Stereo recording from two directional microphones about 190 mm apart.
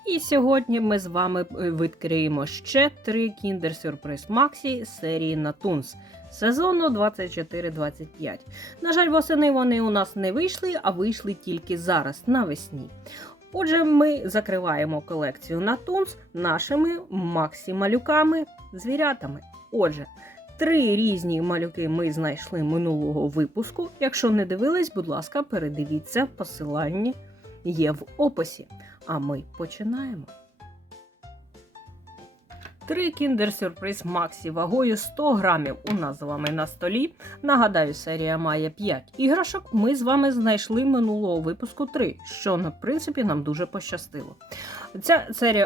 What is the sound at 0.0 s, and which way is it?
Speech, 20° right (ahead or behind).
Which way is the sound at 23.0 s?
15° right (ahead or behind).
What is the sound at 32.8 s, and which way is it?
Speech, 10° right (ahead or behind).